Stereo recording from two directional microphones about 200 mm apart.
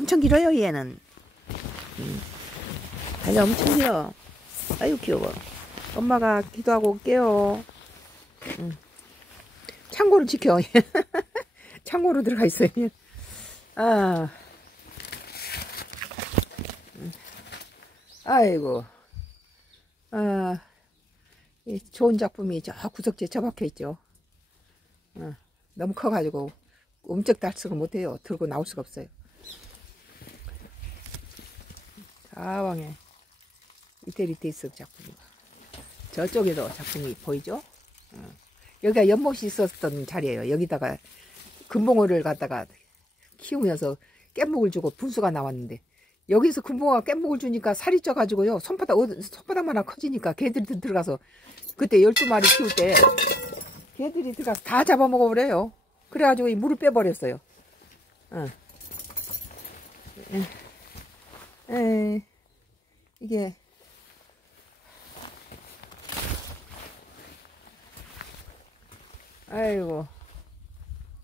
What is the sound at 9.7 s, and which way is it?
Speech, 5° left (ahead or behind).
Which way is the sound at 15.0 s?
50° left (ahead or behind).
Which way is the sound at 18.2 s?
15° left (ahead or behind).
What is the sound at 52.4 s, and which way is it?
Speech, 50° left (ahead or behind).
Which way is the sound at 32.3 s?
Centre (ahead or behind).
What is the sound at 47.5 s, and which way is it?
Speech, 5° left (ahead or behind).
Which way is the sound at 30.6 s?
50° left (ahead or behind).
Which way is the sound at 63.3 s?
20° left (ahead or behind).